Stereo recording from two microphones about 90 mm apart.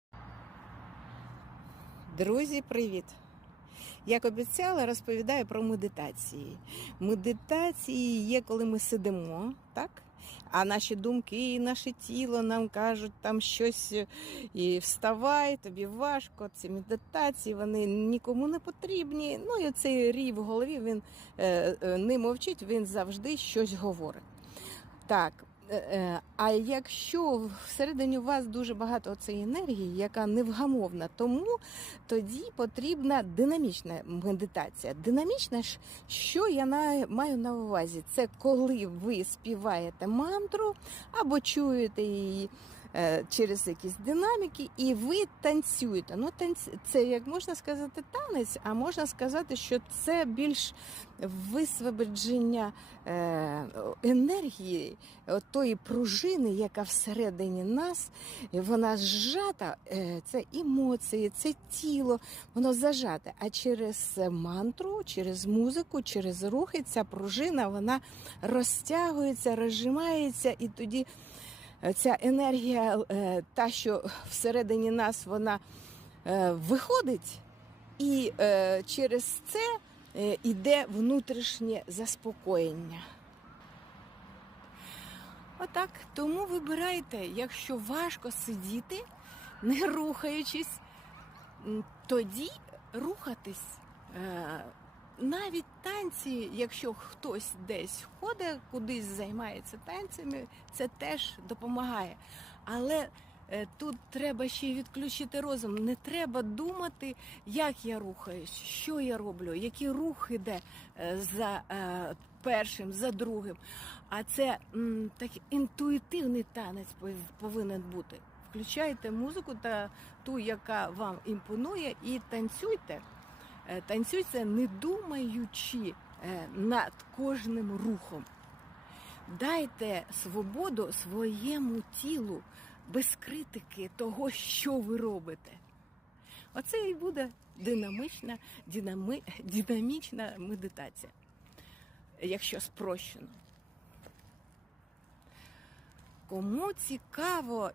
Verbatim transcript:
Друзі, привіт! Як обіцяла, розповідаю про медитації. Медитації є, коли ми сидимо, так? А наші думки, наше тіло нам кажуть там щось, і вставай, тобі важко. Ці медитації, вони нікому не потрібні. Ну і цей рій в голові, він е, е, не мовчить, він завжди щось говорить. Так, а якщо всередині у вас дуже багато цієї енергії, яка невгамовна, тому тоді потрібна динамічна медитація. Динамічна, що я маю на увазі? Це коли ви співаєте мантру або чуєте її через якісь динаміки, і ви танцюєте. Ну, танц... Це, як можна сказати, танець, а можна сказати, що це більш висвободження е... енергії, тої пружини, яка всередині нас, вона зжата, е... це емоції, це тіло, воно зажате. А через мантру, через музику, через рухи ця пружина, вона розтягується, розжимається, і тоді ця енергія, та, що всередині нас, вона виходить, і через це йде внутрішнє заспокоєння. Отак, тому вибирайте, якщо важко сидіти, не рухаючись, тоді рухатись. Навіть танці, якщо хтось десь ходить, кудись займається танцями, це теж допомагає. Але е, тут треба ще й відключити розум. Не треба думати, як я рухаюсь, що я роблю, який рух іде е, за е, першим, за другим. А це м, такий інтуїтивний танець повинен бути. Включайте музику, та ту, яка вам імпонує, і танцюйте. Танцюйте, не думаючи над кожним рухом. Дайте свободу своєму тілу, без критики того, що ви робите. Оце і буде динамічна, динами, динамічна медитація, якщо спрощено. Кому цікаво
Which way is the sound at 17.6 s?
30° right (ahead or behind).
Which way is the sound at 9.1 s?
20° right (ahead or behind).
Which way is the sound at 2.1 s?
55° right (ahead or behind).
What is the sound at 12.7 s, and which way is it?
Speech, 30° right (ahead or behind).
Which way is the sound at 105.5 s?
5° left (ahead or behind).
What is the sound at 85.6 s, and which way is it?
Speech, 10° right (ahead or behind).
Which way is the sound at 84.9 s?
Centre (ahead or behind).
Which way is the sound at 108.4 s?
15° left (ahead or behind).